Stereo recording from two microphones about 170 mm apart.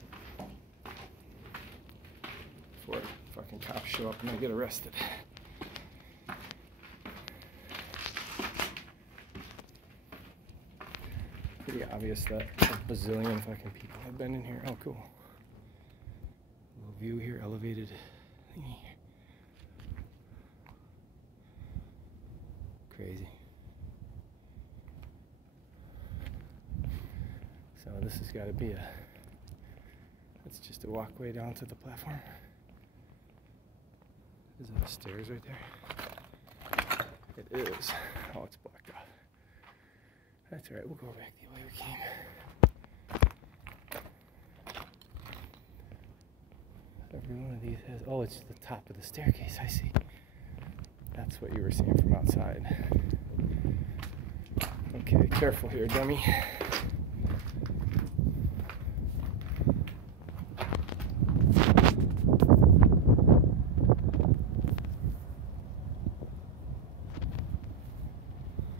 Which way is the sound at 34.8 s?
10° right (ahead or behind).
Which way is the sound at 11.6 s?
10° right (ahead or behind).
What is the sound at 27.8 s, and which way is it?
Speech, 15° right (ahead or behind).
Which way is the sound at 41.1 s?
25° right (ahead or behind).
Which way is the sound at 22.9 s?
20° right (ahead or behind).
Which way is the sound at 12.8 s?
10° right (ahead or behind).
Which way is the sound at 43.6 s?
5° right (ahead or behind).